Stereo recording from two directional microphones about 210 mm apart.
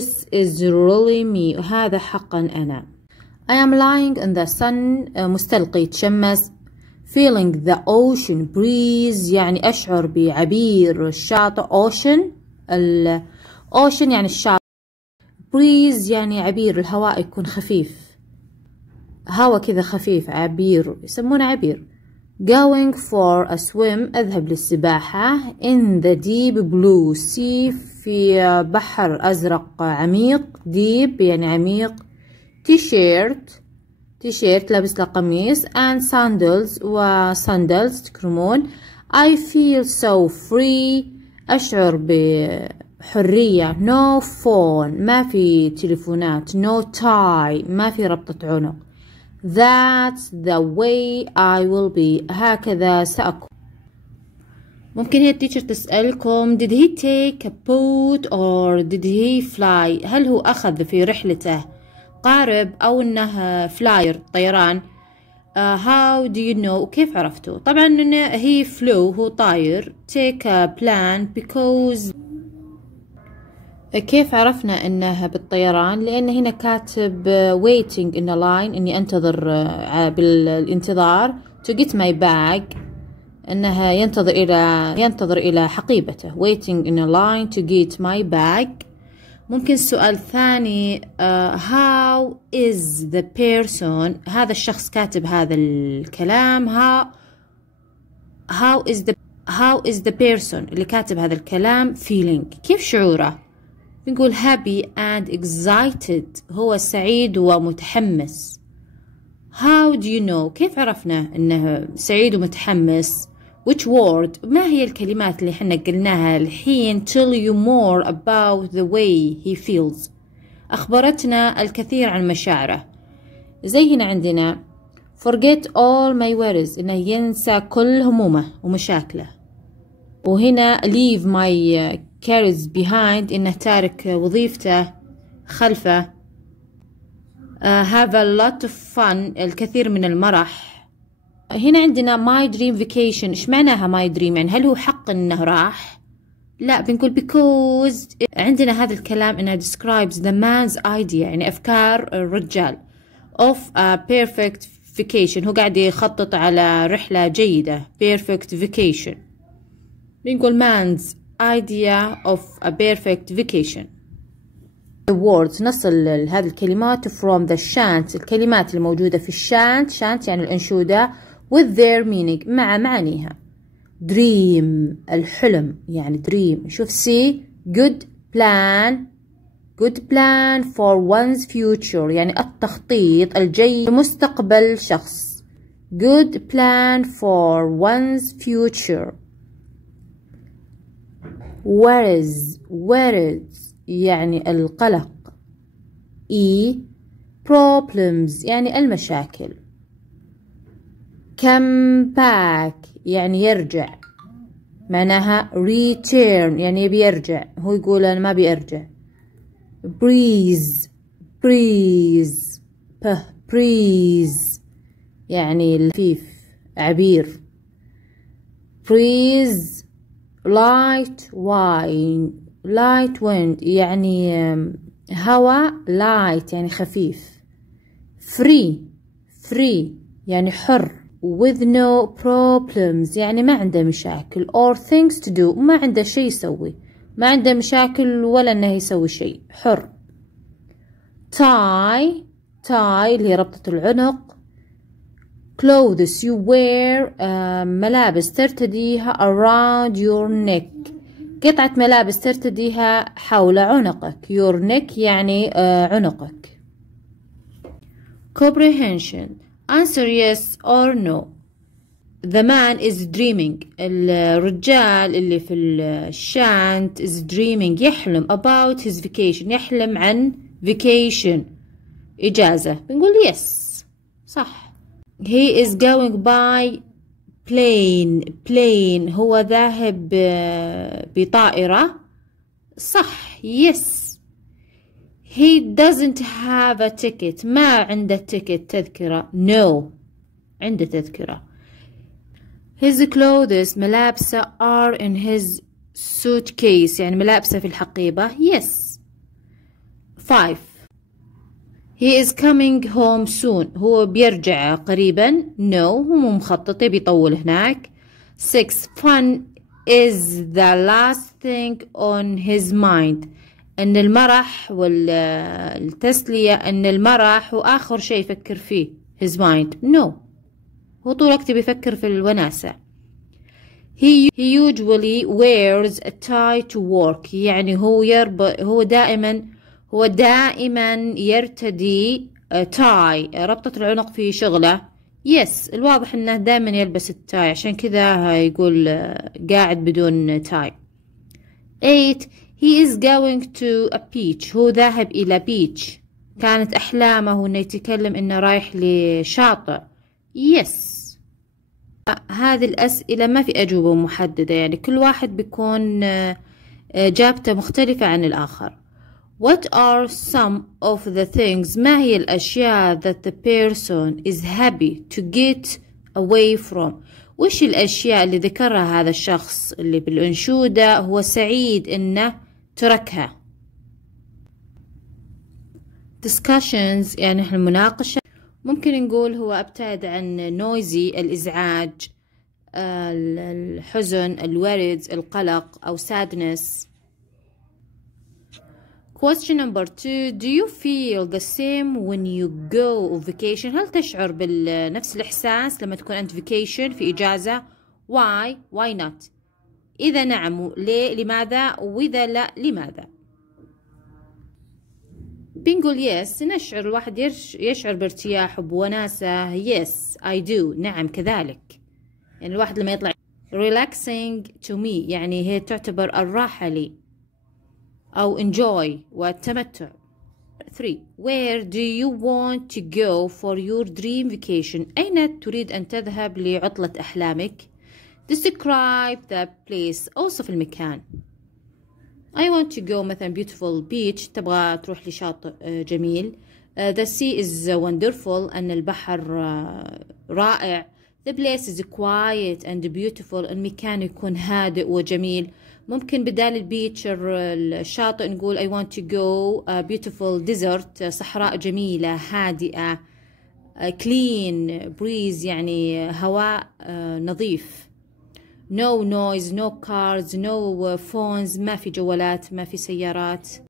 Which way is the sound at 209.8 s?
15° left (ahead or behind).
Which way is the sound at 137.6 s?
40° left (ahead or behind).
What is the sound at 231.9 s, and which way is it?
Speech, 20° left (ahead or behind).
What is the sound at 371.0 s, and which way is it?
Speech, 40° left (ahead or behind).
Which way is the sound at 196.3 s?
15° left (ahead or behind).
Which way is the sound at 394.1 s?
40° left (ahead or behind).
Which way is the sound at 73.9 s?
30° left (ahead or behind).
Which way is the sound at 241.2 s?
20° left (ahead or behind).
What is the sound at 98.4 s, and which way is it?
A woman's voice, 40° left (ahead or behind).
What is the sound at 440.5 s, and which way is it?
A woman's voice, 40° left (ahead or behind).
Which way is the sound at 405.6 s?
40° left (ahead or behind).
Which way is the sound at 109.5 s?
35° left (ahead or behind).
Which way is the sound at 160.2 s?
30° left (ahead or behind).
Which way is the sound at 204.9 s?
20° left (ahead or behind).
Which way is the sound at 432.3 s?
40° left (ahead or behind).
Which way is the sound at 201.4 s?
20° left (ahead or behind).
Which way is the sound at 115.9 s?
35° left (ahead or behind).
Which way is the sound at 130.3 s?
25° left (ahead or behind).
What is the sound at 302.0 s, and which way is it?
A woman's voice, 40° left (ahead or behind).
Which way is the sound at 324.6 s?
35° left (ahead or behind).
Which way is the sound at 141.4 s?
25° left (ahead or behind).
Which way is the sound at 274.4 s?
35° left (ahead or behind).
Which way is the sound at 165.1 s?
15° left (ahead or behind).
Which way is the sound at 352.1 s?
45° left (ahead or behind).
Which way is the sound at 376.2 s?
45° left (ahead or behind).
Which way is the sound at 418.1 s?
35° left (ahead or behind).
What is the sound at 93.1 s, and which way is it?
A woman's voice, 35° left (ahead or behind).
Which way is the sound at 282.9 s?
40° left (ahead or behind).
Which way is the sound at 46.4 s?
15° left (ahead or behind).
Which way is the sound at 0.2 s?
25° left (ahead or behind).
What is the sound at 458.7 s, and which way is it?
Speech, 35° left (ahead or behind).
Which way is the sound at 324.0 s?
35° left (ahead or behind).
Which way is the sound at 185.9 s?
15° left (ahead or behind).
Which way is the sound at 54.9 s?
35° left (ahead or behind).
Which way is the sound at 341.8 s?
40° left (ahead or behind).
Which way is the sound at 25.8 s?
10° left (ahead or behind).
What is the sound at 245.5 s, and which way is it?
Speech, 20° left (ahead or behind).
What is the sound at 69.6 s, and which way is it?
A woman's voice, 35° left (ahead or behind).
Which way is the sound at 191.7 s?
15° left (ahead or behind).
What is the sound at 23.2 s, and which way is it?
A woman's voice, 15° left (ahead or behind).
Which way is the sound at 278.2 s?
35° left (ahead or behind).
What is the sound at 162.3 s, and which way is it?
A woman's voice, 35° left (ahead or behind).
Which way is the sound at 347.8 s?
40° left (ahead or behind).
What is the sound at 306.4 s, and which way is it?
A woman's voice, 40° left (ahead or behind).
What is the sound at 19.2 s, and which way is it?
Speech, 20° left (ahead or behind).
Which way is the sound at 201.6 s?
10° left (ahead or behind).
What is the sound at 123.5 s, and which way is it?
Speech, 25° left (ahead or behind).